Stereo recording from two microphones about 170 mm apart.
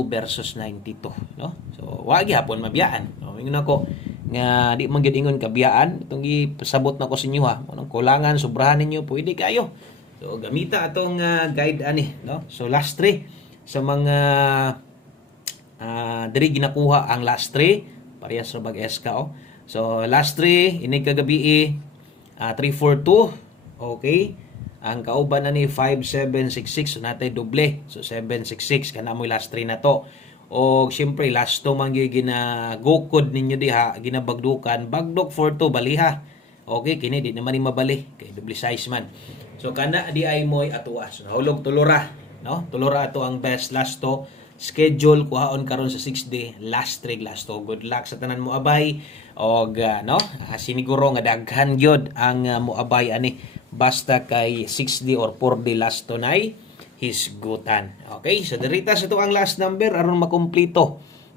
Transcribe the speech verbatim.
versus ninety-two, no? So wa gihapon mabiyaan, no? Ingon ako nga di man gyud ingon kabiyaan itong ipasabot nako sa inyo ha. Unang kulangan sobrahan ninyo pwede kayo. So gamita atong uh, guide ani, no? So last three sa mga uh, diri ginakuha ang last three parehas ra bag S K oh. So last three ini kagabi uh, three four two. Okay. Ang kauban na ni five seven six six, so natay doble. So seven six six kana mo last three na to. O siyempre last two man gyud gina go code ninyo diha ginabagdukan bagdok four two baliha. Okay, kini di naman ni mabali kay double size man. So kana di ay moy atuwa. So nahulog tulora, no? Tulora ato ang best last two. Schedule kuhaon karon sa six day last three last two. Good luck sa tanan mo abay og uh, no? Uh, siniguro nga daghan gyud ang uh, mo abay ani basta kay six day or four day last two nay hisgutan. Okay, so dirita sa to ang last number aron makumpleto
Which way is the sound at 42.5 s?
35° left (ahead or behind).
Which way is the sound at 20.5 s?
45° left (ahead or behind).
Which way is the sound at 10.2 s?
45° left (ahead or behind).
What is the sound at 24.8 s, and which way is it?
Speech, 40° left (ahead or behind).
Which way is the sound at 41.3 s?
60° left (ahead or behind).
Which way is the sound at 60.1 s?
30° left (ahead or behind).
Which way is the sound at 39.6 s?
50° left (ahead or behind).